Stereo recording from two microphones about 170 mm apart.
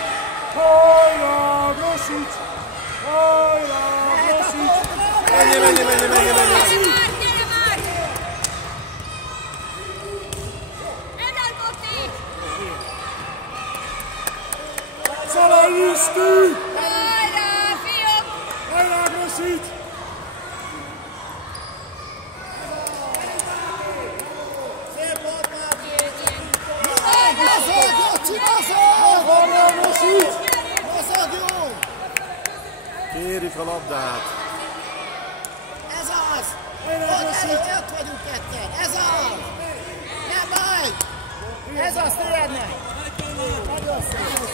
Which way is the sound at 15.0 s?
60° right (ahead or behind).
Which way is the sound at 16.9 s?
55° left (ahead or behind).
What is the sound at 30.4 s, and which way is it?
Crowd, 65° left (ahead or behind).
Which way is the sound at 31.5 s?
60° left (ahead or behind).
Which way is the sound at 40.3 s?
45° right (ahead or behind).